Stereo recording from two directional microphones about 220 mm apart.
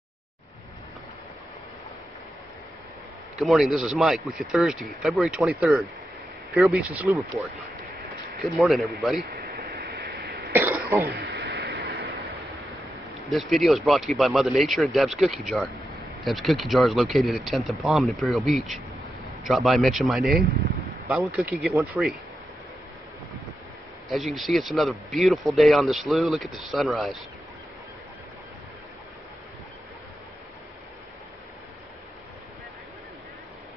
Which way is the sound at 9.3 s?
45° right (ahead or behind).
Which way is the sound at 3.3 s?
Centre (ahead or behind).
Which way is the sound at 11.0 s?
45° right (ahead or behind).